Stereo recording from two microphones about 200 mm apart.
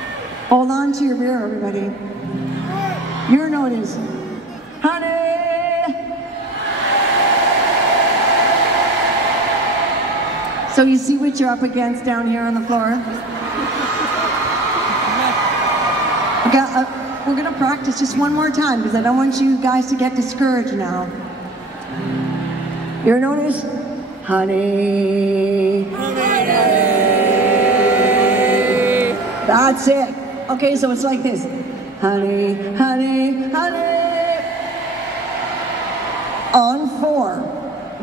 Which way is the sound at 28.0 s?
10° right (ahead or behind).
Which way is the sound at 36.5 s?
15° right (ahead or behind).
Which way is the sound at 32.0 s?
15° right (ahead or behind).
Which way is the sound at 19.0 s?
15° right (ahead or behind).